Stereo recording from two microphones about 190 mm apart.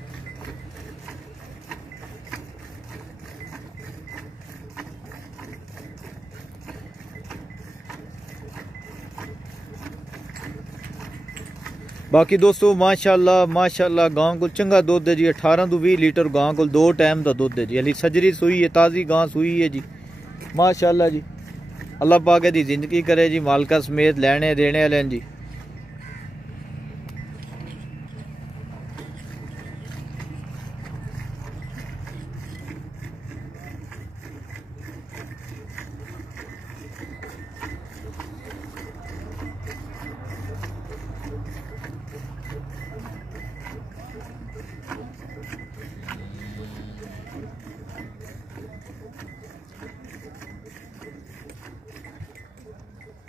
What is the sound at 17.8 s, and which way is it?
Speech, 5° left (ahead or behind).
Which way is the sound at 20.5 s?
15° left (ahead or behind).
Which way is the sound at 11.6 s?
5° left (ahead or behind).